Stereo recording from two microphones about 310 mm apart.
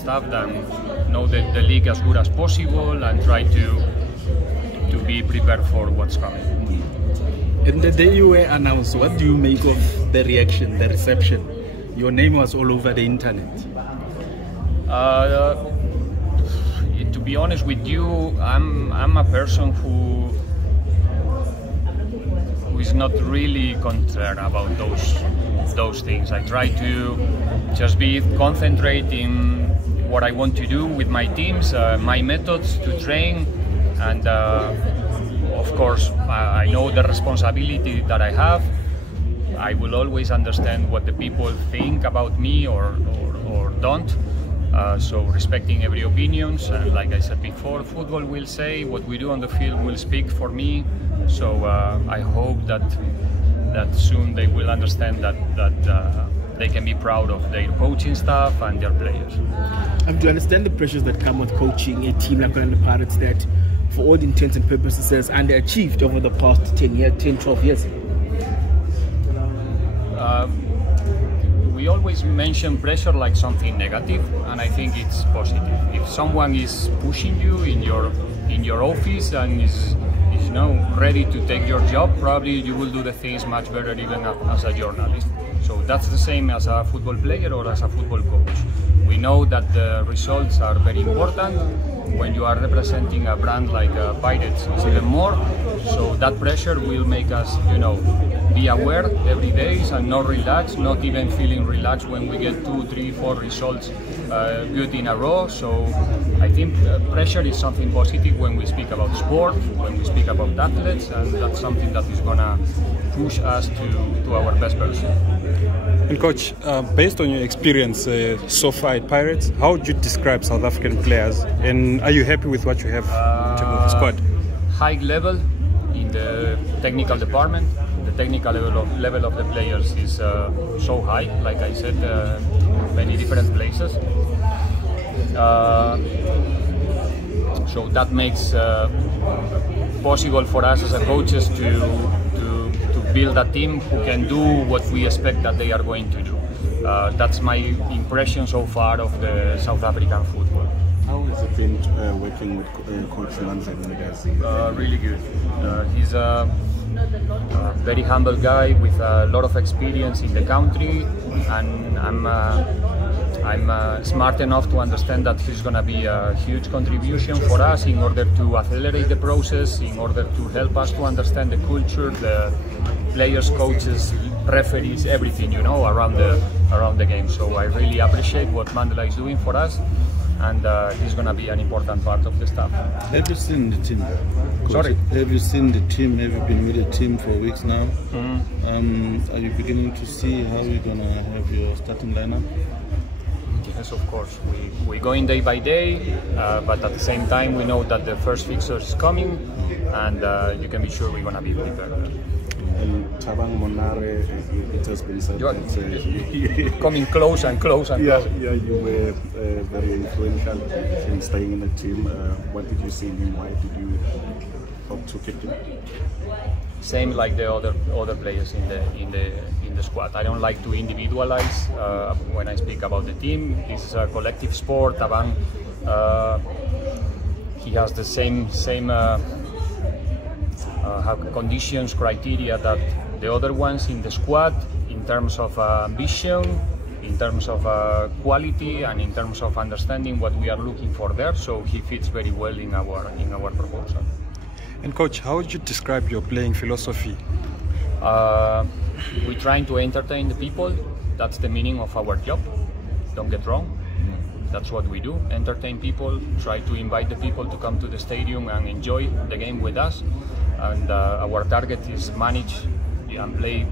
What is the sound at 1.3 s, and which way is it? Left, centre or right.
Speech, centre.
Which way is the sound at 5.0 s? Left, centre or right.
Centre.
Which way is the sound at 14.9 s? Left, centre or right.
Centre.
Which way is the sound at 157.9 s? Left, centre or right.
Centre.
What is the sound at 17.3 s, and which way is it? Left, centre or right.
Speech, centre.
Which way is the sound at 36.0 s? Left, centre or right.
Centre.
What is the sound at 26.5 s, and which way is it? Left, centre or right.
Speech, centre.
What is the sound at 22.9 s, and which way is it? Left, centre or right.
Speech, centre.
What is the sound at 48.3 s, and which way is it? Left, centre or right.
Speech, centre.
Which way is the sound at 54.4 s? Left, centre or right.
Centre.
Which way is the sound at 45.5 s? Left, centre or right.
Centre.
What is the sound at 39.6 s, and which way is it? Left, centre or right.
Speech, centre.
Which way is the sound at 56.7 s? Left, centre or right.
Centre.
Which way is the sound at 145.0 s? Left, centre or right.
Centre.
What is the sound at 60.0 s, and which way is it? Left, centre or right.
Speech, right.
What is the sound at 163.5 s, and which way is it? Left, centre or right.
Speech, centre.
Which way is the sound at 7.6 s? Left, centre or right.
Right.